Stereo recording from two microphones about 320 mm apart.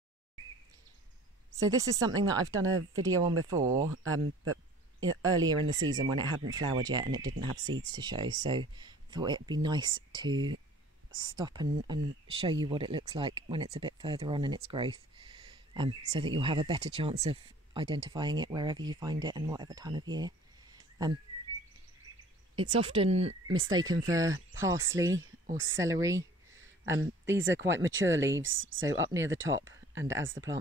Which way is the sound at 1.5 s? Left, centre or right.
Centre.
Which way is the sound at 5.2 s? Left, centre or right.
Centre.